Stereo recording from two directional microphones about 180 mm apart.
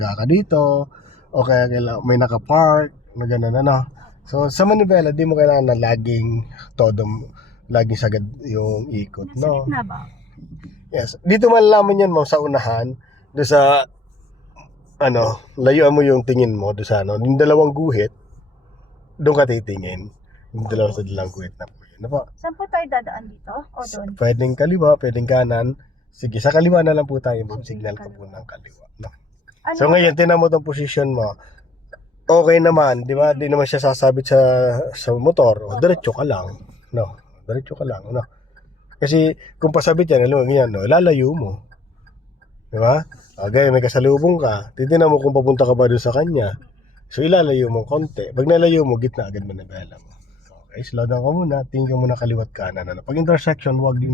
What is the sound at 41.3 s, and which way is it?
Speech, 50° left (ahead or behind).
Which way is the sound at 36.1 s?
25° left (ahead or behind).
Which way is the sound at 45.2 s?
25° left (ahead or behind).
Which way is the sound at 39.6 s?
35° left (ahead or behind).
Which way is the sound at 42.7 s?
30° left (ahead or behind).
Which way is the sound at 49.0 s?
65° left (ahead or behind).